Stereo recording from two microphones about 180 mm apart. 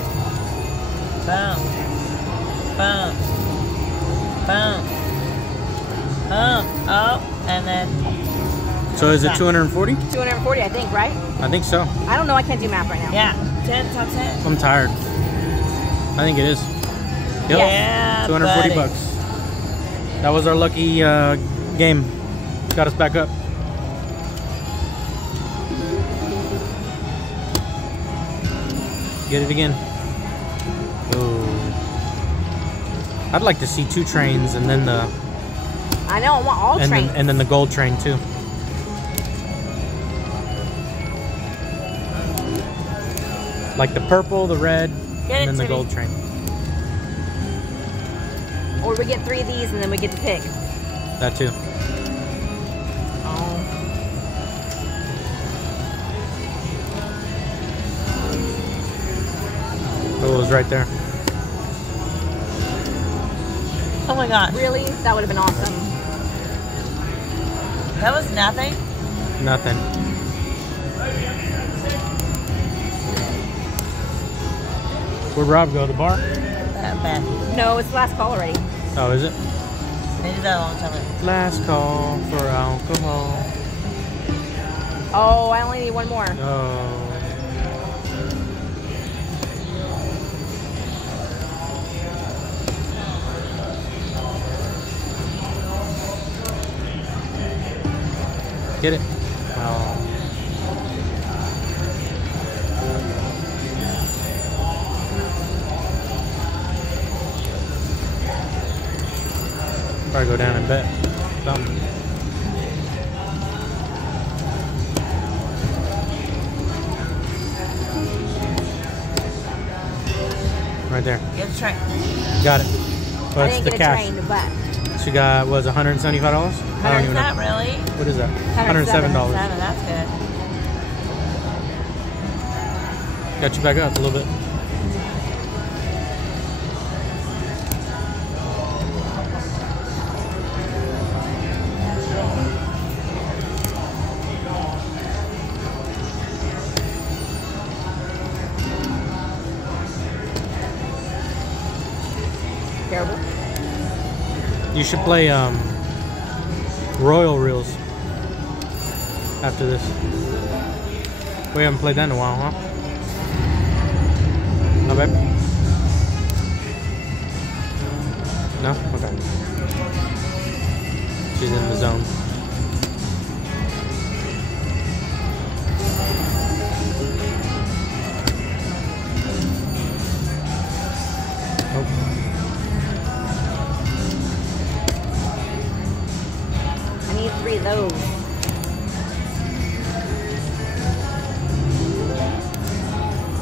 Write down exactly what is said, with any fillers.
Pain. Pain. Pain. Pain. Oh, and then... So is it two hundred forty? two hundred forty, I think, right? I think so. I don't know. I can't do math right now. Yeah. ten times ten. I'm tired. I think it is. Yep. Yeah, two hundred forty buddy. bucks. That was our lucky uh, game. Got us back up. Get it again. Ooh. I'd like to see two trains and then the... I know, I want all and trains. Then, and then the gold train too. Like the purple, the red, get and then the gold me. train. Or we get three of these and then we get to pick. That too. Oh. Oh, it was right there. Oh my god. Really? That would have been awesome. That was nothing? Nothing. Where'd Rob go? The bar? Uh, bad. No, it's the last call already. Oh, is it? They did that a long time ago. Last call for alcohol. Oh, I only need one more. Oh. Get it? Oh. Probably go down and bet something. Right there. Get a train. Got it. What's I didn't the get cash? A train, but she got was one hundred seventy-five dollars. I don't even know. Really? What is that? one hundred seven dollars. That's good. Got you back up a little bit. Terrible. You should play um, Royal Reels after this. We haven't played that in a while, huh? No, babe? No? Okay. She's in the zone. Three of those.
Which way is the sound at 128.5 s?
15° left (ahead or behind).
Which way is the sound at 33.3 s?
15° left (ahead or behind).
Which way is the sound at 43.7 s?
15° left (ahead or behind).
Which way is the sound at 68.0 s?
5° right (ahead or behind).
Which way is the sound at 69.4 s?
15° left (ahead or behind).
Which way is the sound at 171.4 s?
20° left (ahead or behind).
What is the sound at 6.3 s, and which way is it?
Speech, 30° left (ahead or behind).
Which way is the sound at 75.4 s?
15° left (ahead or behind).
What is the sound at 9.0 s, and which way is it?
Speech, 15° left (ahead or behind).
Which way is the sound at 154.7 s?
20° left (ahead or behind).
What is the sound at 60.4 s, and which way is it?
Speech, 15° left (ahead or behind).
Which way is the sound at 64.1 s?
5° right (ahead or behind).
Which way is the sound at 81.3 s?
15° left (ahead or behind).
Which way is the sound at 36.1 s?
15° left (ahead or behind).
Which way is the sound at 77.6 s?
10° left (ahead or behind).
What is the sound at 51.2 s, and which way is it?
Speech, 20° left (ahead or behind).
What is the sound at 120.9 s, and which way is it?
Speech, 15° left (ahead or behind).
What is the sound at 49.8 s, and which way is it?
Speech, 5° left (ahead or behind).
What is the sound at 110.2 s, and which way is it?
Speech, 20° left (ahead or behind).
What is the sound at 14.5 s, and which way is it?
Speech, 20° left (ahead or behind).